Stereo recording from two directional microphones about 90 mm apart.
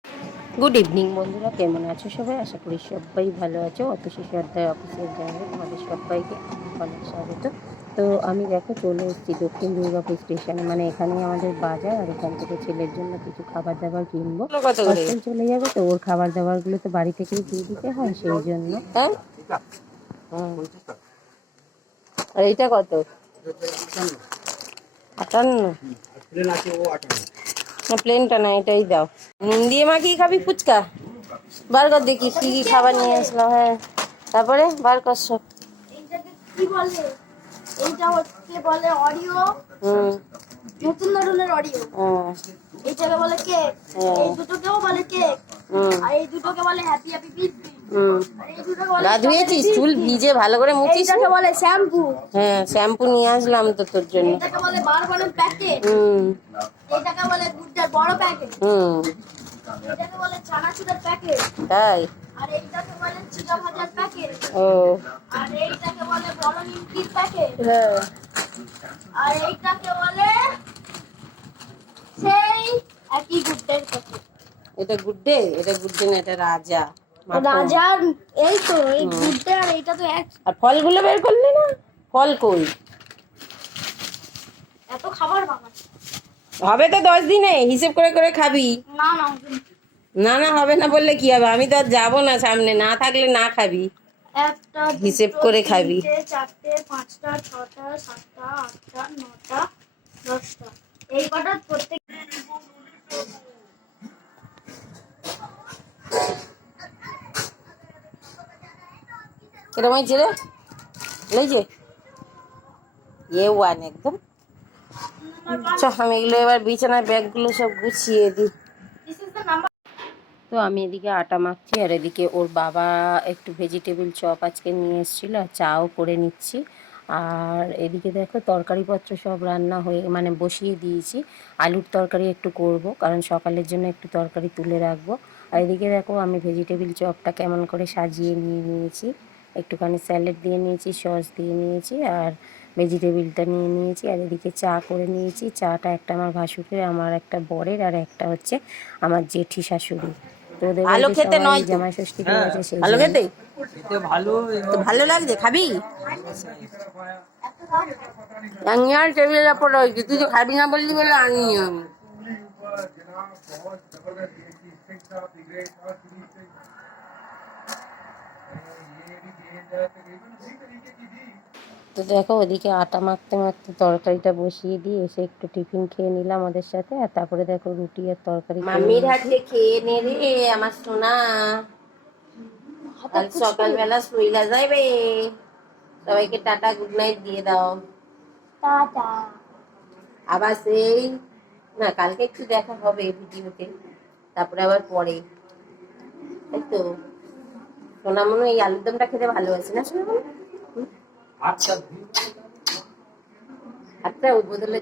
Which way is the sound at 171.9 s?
75° left (ahead or behind).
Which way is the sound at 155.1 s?
25° left (ahead or behind).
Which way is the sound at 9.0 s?
35° right (ahead or behind).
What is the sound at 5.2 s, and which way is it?
Speech, 30° right (ahead or behind).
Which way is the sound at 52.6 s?
35° left (ahead or behind).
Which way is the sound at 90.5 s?
10° right (ahead or behind).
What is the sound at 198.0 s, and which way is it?
A woman's voice, 35° right (ahead or behind).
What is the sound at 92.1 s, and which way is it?
A woman's voice, 15° right (ahead or behind).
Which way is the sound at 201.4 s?
40° right (ahead or behind).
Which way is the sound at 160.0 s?
55° left (ahead or behind).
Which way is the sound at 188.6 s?
30° right (ahead or behind).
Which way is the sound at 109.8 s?
30° left (ahead or behind).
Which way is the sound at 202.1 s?
35° right (ahead or behind).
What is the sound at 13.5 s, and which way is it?
Speech, 10° left (ahead or behind).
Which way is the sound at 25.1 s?
35° left (ahead or behind).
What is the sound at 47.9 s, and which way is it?
A woman's voice, 35° left (ahead or behind).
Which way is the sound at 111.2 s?
35° left (ahead or behind).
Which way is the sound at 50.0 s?
35° right (ahead or behind).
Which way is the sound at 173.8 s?
30° left (ahead or behind).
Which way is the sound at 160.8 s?
40° right (ahead or behind).